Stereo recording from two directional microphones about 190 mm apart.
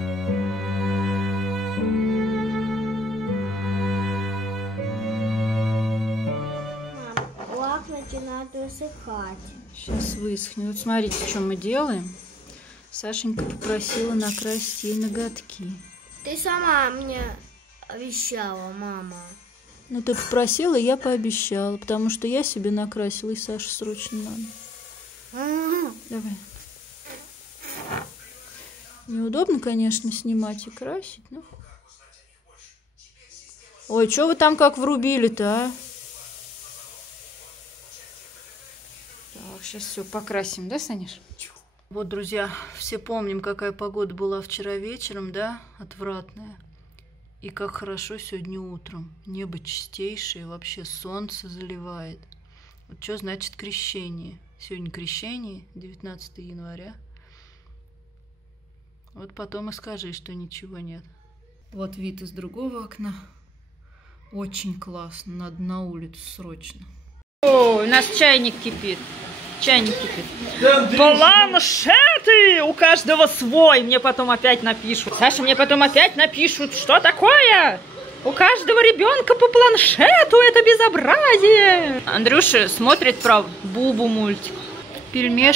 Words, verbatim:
Лак начинает высыхать. Сейчас высохнет. Вот смотрите, что мы делаем. Сашенька попросила накрасить ей ноготки. Ты сама мне обещала, мама. Ну, ты попросила, я пообещала, потому что я себе накрасила, и Саше срочно надо. А-а-а. Давай. Неудобно, конечно, снимать и красить, но... Ой, что вы там как врубили-то, а? Так, сейчас все покрасим, да, Саниш? Вот, друзья, все помним, какая погода была вчера вечером, да, отвратная. И как хорошо сегодня утром. Небо чистейшее, вообще солнце заливает. Вот что значит крещение. Сегодня крещение, девятнадцатое января. Вот потом и скажи, что ничего нет. Вот вид из другого окна. Очень классно, надо на улицу срочно. О, у нас чайник кипит. Чайник кипит. Планшеты! У каждого свой. Мне потом опять напишут. Саша, мне потом опять напишут. Что такое? У каждого ребенка по планшету. Это безобразие. Андрюша смотрит про Бубу мультик. Пельмешки.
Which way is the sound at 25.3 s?
45° right (ahead or behind).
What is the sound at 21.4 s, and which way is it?
Speech, 10° left (ahead or behind).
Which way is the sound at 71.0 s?
5° left (ahead or behind).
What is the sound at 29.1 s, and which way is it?
Speech, 15° left (ahead or behind).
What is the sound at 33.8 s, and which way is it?
Speech, 15° left (ahead or behind).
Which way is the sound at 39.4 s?
5° left (ahead or behind).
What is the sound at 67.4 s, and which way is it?
A woman's voice, centre (ahead or behind).